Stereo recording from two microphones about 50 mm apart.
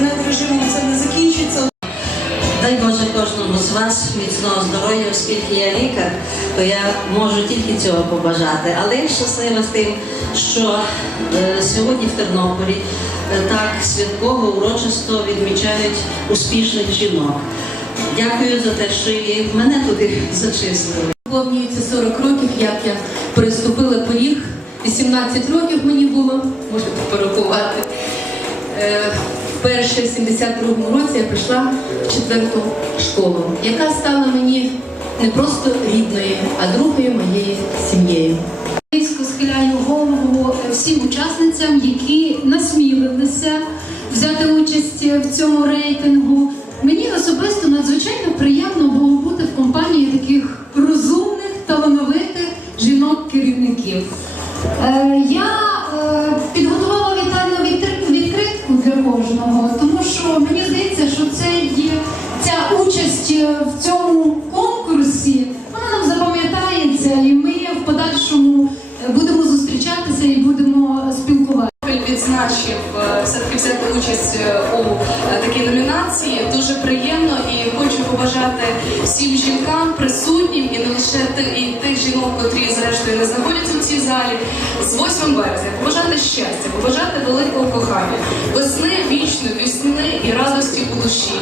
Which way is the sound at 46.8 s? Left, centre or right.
Left.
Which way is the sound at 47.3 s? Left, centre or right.
Left.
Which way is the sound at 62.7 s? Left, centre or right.
Left.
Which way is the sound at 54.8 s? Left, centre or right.
Left.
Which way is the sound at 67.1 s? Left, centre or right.
Left.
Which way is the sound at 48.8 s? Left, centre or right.
Left.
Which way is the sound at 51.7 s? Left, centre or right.
Left.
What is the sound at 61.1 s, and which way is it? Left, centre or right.
Music, centre.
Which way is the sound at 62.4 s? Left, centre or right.
Centre.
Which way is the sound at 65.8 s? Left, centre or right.
Left.